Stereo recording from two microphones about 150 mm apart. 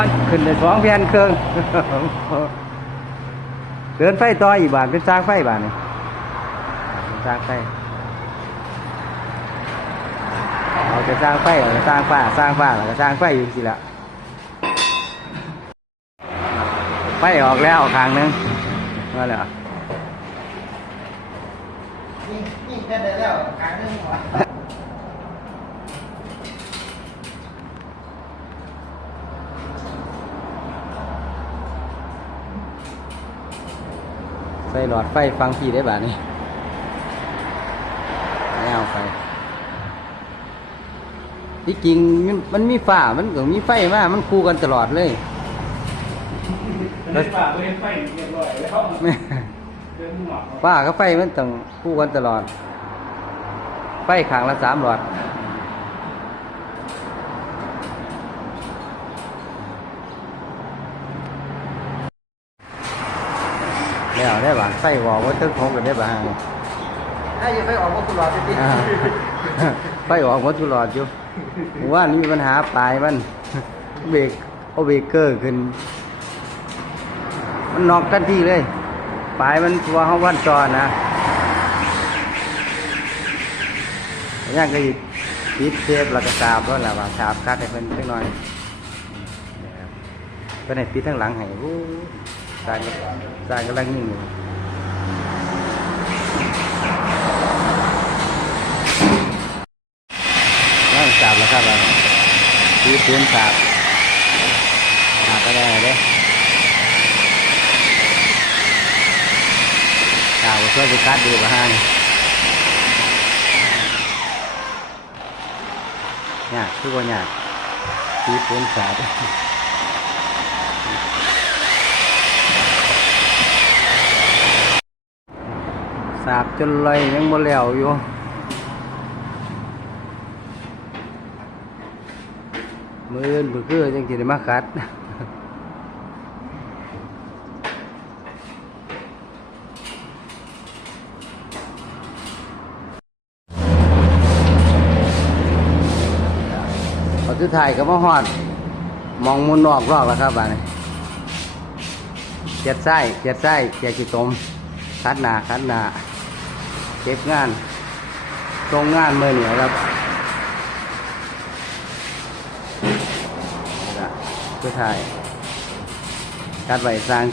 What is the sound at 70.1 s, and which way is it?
Speech, 25° left (ahead or behind).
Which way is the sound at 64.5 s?
30° left (ahead or behind).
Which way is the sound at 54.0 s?
10° left (ahead or behind).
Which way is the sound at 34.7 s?
20° left (ahead or behind).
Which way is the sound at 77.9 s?
20° left (ahead or behind).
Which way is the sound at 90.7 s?
10° left (ahead or behind).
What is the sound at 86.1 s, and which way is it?
Speech, 20° left (ahead or behind).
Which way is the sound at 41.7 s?
30° left (ahead or behind).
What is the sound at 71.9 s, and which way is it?
Speech, 30° left (ahead or behind).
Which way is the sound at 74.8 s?
20° left (ahead or behind).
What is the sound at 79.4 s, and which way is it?
Speech, 10° left (ahead or behind).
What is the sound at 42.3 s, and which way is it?
Speech, 20° left (ahead or behind).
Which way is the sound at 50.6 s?
20° left (ahead or behind).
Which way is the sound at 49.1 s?
20° left (ahead or behind).